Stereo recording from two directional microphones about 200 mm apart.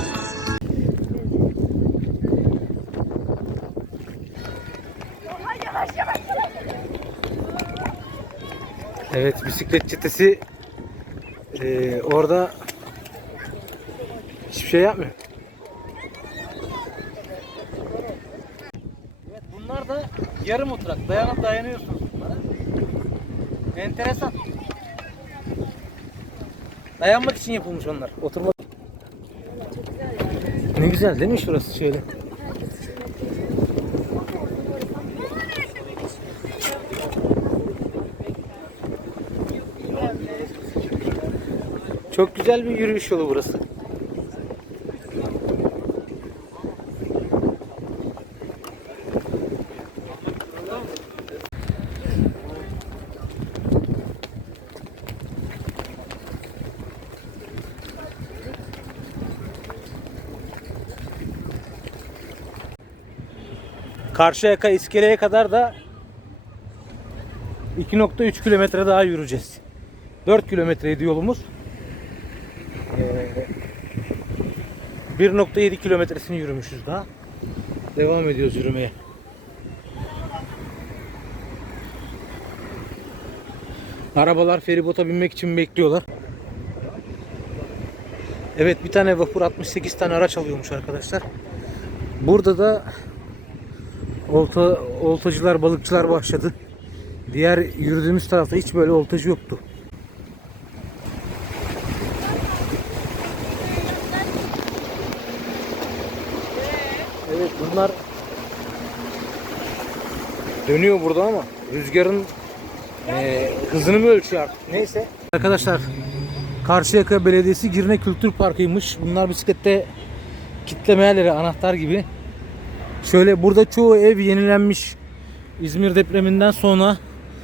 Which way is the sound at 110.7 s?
Centre (ahead or behind).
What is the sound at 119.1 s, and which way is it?
Speech, 20° right (ahead or behind).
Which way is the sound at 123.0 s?
15° right (ahead or behind).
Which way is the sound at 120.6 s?
Centre (ahead or behind).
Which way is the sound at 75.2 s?
5° right (ahead or behind).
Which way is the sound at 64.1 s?
Centre (ahead or behind).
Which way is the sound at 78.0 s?
50° right (ahead or behind).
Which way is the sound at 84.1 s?
45° right (ahead or behind).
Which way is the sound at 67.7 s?
10° right (ahead or behind).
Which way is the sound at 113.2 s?
5° right (ahead or behind).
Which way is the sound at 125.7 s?
35° right (ahead or behind).